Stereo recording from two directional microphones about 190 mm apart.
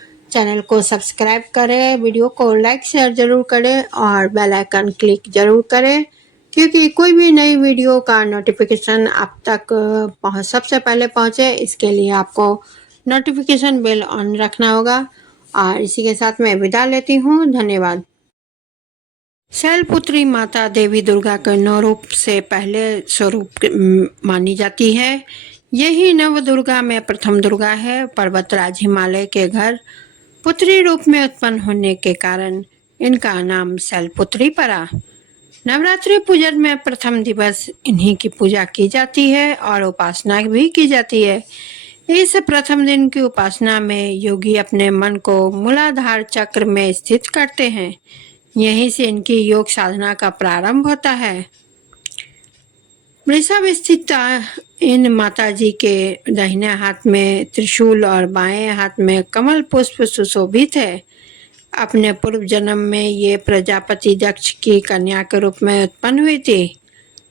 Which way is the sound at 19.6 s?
45° right (ahead or behind).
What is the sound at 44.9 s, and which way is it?
A woman's voice, 50° right (ahead or behind).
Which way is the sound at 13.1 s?
35° right (ahead or behind).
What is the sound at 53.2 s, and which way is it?
A woman's voice, 45° right (ahead or behind).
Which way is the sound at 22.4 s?
45° right (ahead or behind).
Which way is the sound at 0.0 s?
25° right (ahead or behind).